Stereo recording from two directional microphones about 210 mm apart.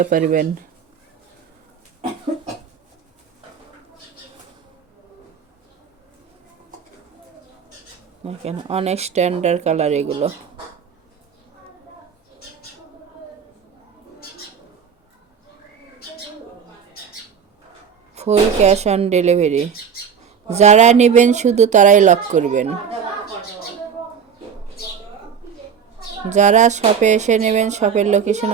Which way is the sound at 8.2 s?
30° right (ahead or behind).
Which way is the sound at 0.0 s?
40° right (ahead or behind).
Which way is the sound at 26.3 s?
35° right (ahead or behind).